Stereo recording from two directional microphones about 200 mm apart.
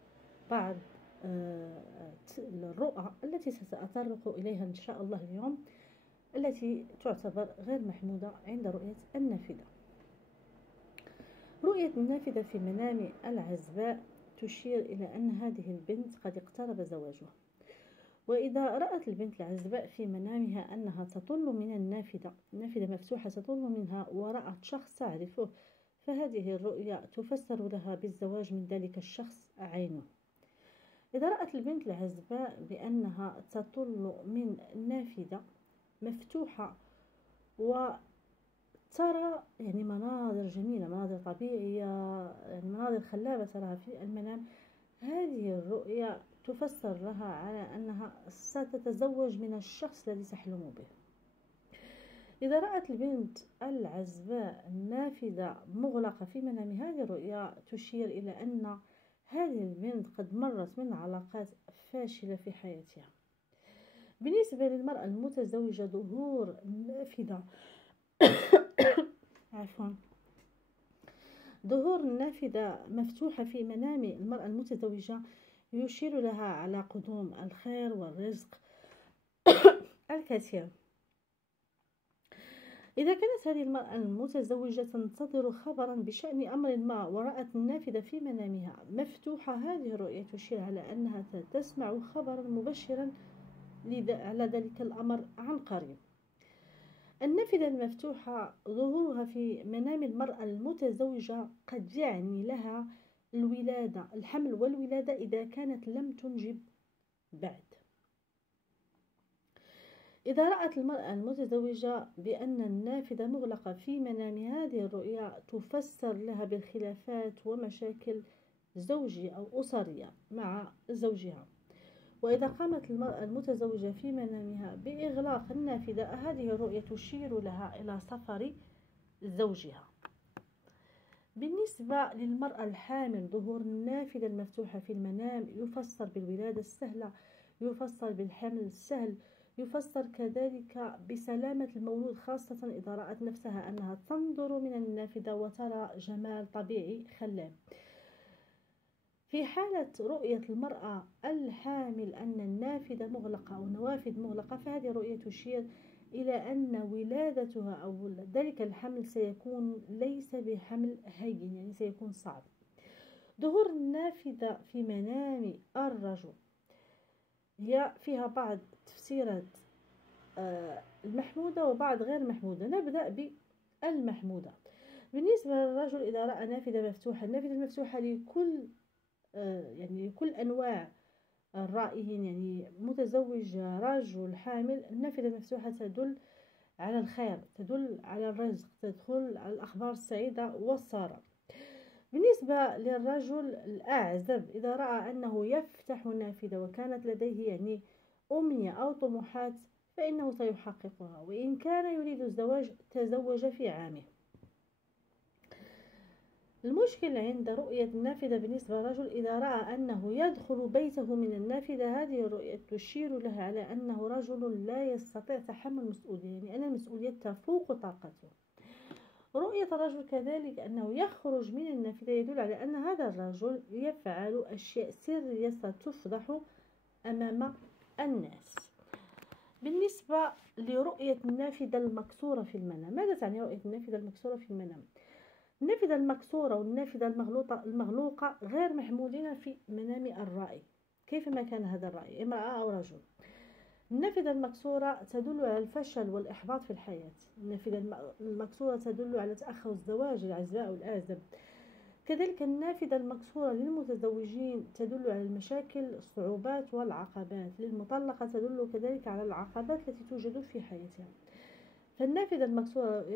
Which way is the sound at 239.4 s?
20° left (ahead or behind).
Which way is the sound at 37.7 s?
15° left (ahead or behind).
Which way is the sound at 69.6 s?
10° left (ahead or behind).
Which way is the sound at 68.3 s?
30° left (ahead or behind).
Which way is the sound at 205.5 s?
15° left (ahead or behind).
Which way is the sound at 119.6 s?
20° left (ahead or behind).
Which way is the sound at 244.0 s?
20° left (ahead or behind).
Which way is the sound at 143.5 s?
15° left (ahead or behind).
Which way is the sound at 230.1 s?
10° left (ahead or behind).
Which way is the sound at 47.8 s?
15° left (ahead or behind).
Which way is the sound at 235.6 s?
15° left (ahead or behind).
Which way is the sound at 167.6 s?
15° left (ahead or behind).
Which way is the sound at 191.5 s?
20° left (ahead or behind).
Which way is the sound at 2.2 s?
20° left (ahead or behind).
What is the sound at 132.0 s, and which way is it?
A woman's voice, 15° left (ahead or behind).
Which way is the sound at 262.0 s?
20° left (ahead or behind).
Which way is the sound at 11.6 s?
20° left (ahead or behind).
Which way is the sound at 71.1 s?
15° left (ahead or behind).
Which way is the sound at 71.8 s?
15° left (ahead or behind).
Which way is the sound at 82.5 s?
15° left (ahead or behind).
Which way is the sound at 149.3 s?
15° left (ahead or behind).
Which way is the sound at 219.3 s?
15° left (ahead or behind).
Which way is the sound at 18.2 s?
15° left (ahead or behind).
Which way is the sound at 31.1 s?
15° left (ahead or behind).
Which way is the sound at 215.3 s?
20° left (ahead or behind).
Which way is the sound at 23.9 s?
15° left (ahead or behind).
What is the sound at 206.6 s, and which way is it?
A woman's voice, 15° left (ahead or behind).